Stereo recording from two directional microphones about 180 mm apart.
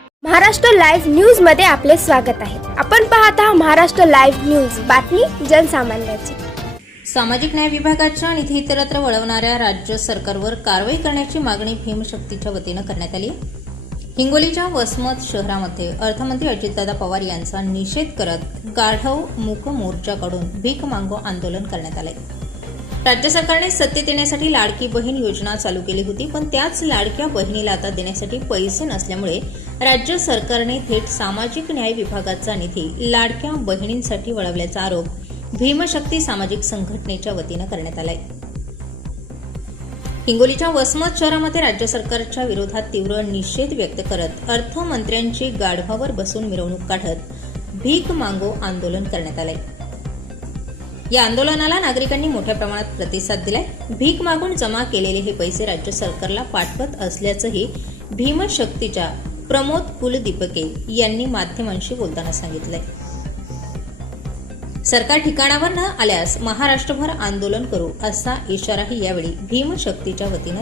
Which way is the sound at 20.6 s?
15° left (ahead or behind).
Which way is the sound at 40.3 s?
15° left (ahead or behind).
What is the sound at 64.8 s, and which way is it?
A woman's voice, 15° left (ahead or behind).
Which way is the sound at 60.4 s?
15° left (ahead or behind).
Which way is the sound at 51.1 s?
15° left (ahead or behind).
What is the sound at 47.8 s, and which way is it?
A woman's voice, 15° left (ahead or behind).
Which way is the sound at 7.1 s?
10° left (ahead or behind).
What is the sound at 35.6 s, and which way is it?
A woman's voice, 10° left (ahead or behind).